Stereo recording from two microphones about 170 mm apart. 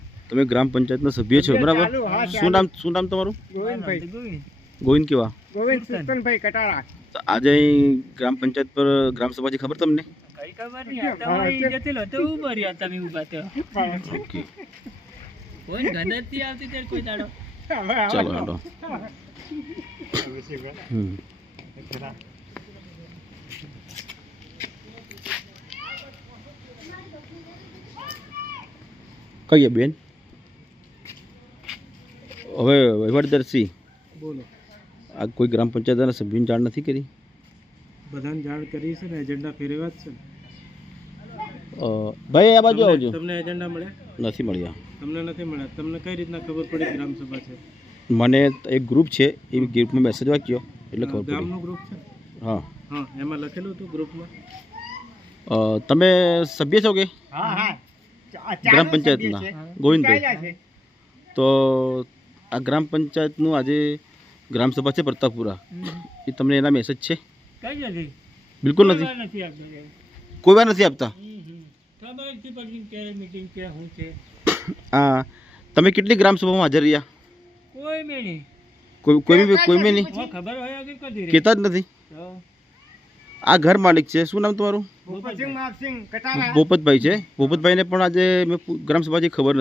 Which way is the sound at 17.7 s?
55° right (ahead or behind).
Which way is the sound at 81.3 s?
10° right (ahead or behind).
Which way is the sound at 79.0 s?
10° left (ahead or behind).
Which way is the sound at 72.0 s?
40° right (ahead or behind).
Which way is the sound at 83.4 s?
15° right (ahead or behind).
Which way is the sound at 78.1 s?
20° left (ahead or behind).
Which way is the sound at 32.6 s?
5° right (ahead or behind).